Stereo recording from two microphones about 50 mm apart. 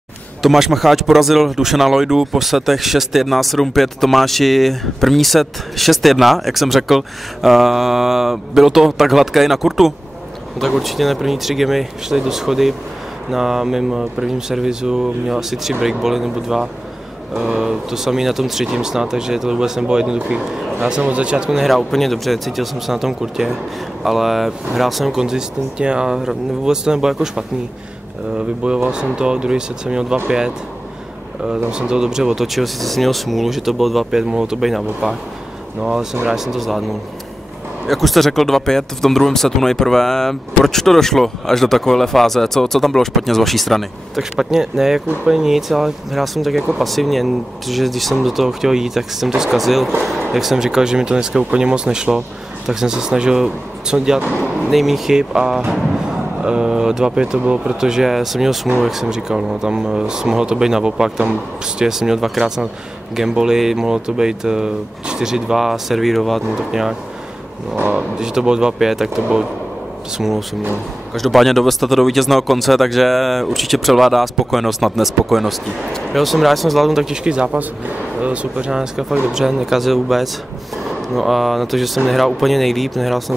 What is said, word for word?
Tomáš Macháč porazil Dušana Lojdu po setech šest jedna, sedm pět. Tomáši, první set šest jedna, jak jsem řekl. Bylo to tak hladké i na kurtu? No tak určitě na první tři gemy šly do schody. Na mém prvním servisu měl asi tři breakbally nebo dva. To samý na tom třetím snad, takže to vůbec nebylo jednoduchý. Já jsem od začátku nehrál úplně dobře, cítil jsem se na tom kurtě, ale hrál jsem konzistentně a vůbec to nebylo jako špatný. Vybojoval jsem to, druhý set jsem měl dva pět, tam jsem to dobře otočil, sice jsem měl smůlu, že to bylo dva pět, mohlo to být naopak, no ale jsem rád, že jsem to zvládnul. Jak už jste řekl, dva pět v tom druhém setu nejprve, proč to došlo až do takovéhle fáze, co, co tam bylo špatně z vaší strany? Tak špatně, ne jako úplně nic, ale hrál jsem tak jako pasivně, protože když jsem do toho chtěl jít, tak jsem to zkazil, jak jsem říkal, že mi to dneska úplně moc nešlo, tak jsem se snažil co dělat nejméně chyb a dva pět to bylo, protože jsem měl smůlu, jak jsem říkal, no, tam mohlo to být naopak, tam prostě jsem měl dvakrát na gamboli, mohlo to být čtyři dva, servírovat, no tak nějak. No a když to bylo dva pět, tak to bylo smůlu jsem měl. Každopádně dovezte to do vítězného konce, takže určitě převládá spokojenost nad nespokojeností. Já jsem rád, že jsem zvládl tak těžký zápas, soupeř dneska fakt dobře, nekazil vůbec. No a na to, že jsem nehrál úplně nejlíp, nehrál jsem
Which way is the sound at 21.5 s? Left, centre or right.
Centre.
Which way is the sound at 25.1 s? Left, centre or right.
Centre.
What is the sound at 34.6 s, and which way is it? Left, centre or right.
Speech, centre.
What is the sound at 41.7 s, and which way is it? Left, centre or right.
Speech, centre.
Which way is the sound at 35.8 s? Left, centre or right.
Centre.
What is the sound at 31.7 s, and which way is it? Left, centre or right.
Speech, centre.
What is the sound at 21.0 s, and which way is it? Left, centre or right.
A man's voice, right.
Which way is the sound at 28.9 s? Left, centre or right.
Centre.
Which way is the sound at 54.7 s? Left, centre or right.
Centre.